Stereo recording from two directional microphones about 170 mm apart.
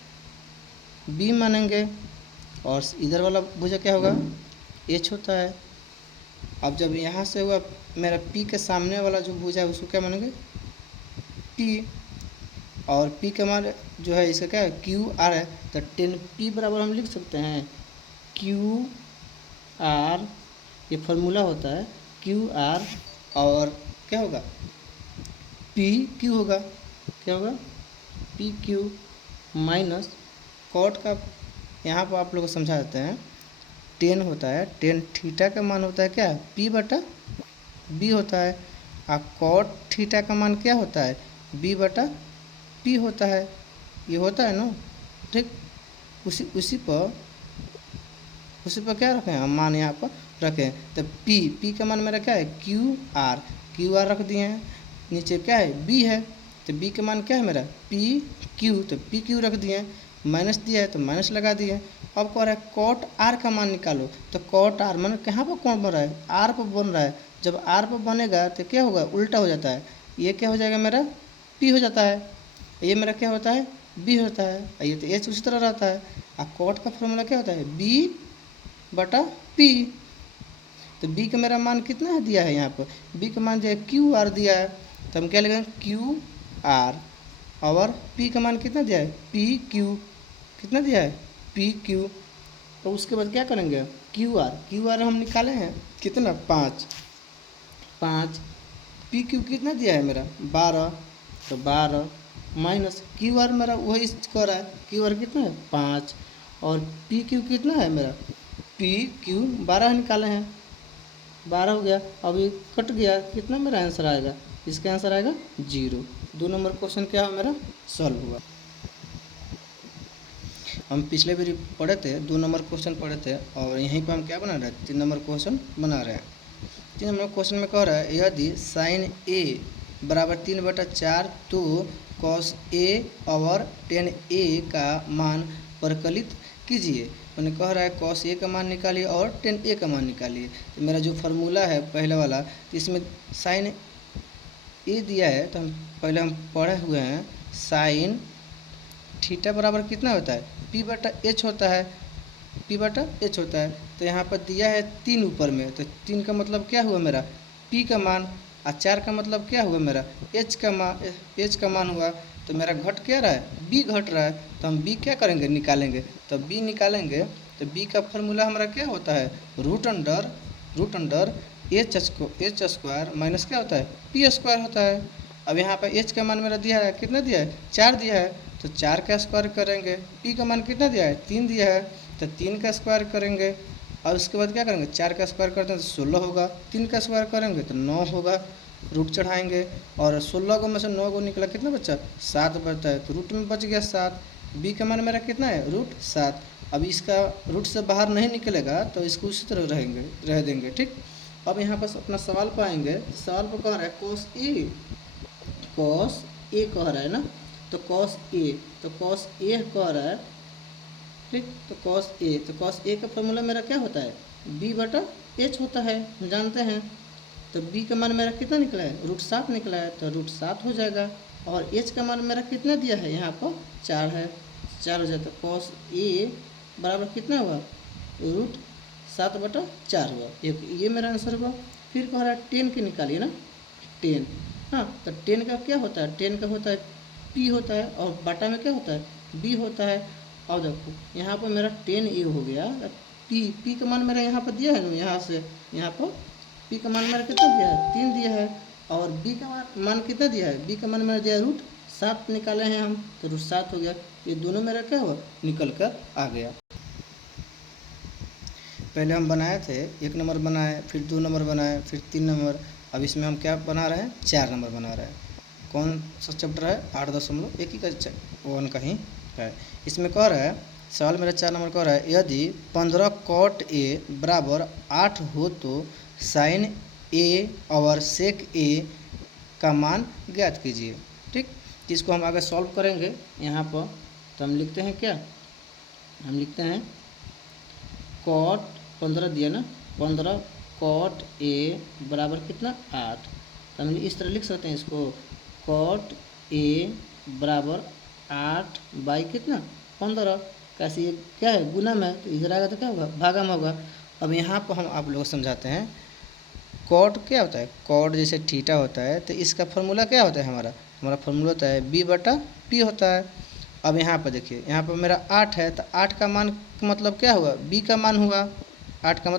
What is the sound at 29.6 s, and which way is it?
Speech, 30° left (ahead or behind).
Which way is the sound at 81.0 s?
35° left (ahead or behind).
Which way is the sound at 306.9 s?
35° left (ahead or behind).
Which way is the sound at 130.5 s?
45° left (ahead or behind).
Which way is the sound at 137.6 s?
45° left (ahead or behind).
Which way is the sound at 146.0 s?
45° left (ahead or behind).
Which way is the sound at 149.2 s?
45° left (ahead or behind).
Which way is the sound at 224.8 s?
50° left (ahead or behind).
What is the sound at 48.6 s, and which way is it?
Speech, 40° left (ahead or behind).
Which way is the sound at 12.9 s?
40° left (ahead or behind).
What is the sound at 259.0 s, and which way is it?
A woman's voice, 50° left (ahead or behind).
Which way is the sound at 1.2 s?
40° left (ahead or behind).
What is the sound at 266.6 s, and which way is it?
Speech, 50° left (ahead or behind).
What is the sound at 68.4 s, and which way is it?
Speech, 40° left (ahead or behind).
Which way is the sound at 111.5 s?
35° left (ahead or behind).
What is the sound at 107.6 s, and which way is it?
A man's voice, 45° left (ahead or behind).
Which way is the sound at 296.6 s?
90° left.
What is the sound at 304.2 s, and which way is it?
A man's voice, 45° left (ahead or behind).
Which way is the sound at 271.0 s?
50° left (ahead or behind).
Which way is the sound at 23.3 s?
50° left (ahead or behind).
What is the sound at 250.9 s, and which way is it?
Speech, 55° left (ahead or behind).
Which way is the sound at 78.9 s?
45° left (ahead or behind).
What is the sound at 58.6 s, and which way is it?
Speech, 40° left (ahead or behind).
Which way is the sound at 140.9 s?
45° left (ahead or behind).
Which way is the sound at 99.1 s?
50° left (ahead or behind).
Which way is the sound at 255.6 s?
45° left (ahead or behind).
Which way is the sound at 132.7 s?
40° left (ahead or behind).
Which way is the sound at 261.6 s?
55° left (ahead or behind).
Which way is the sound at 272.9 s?
50° left (ahead or behind).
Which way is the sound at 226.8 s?
50° left (ahead or behind).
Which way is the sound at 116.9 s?
40° left (ahead or behind).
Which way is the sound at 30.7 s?
50° left (ahead or behind).